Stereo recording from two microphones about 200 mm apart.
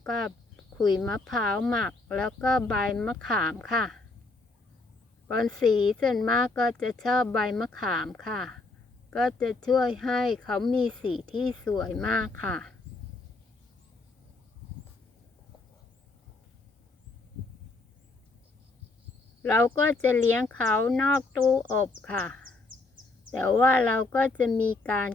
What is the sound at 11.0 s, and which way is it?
Speech, 25° left (ahead or behind).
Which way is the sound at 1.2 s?
Centre (ahead or behind).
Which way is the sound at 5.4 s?
5° left (ahead or behind).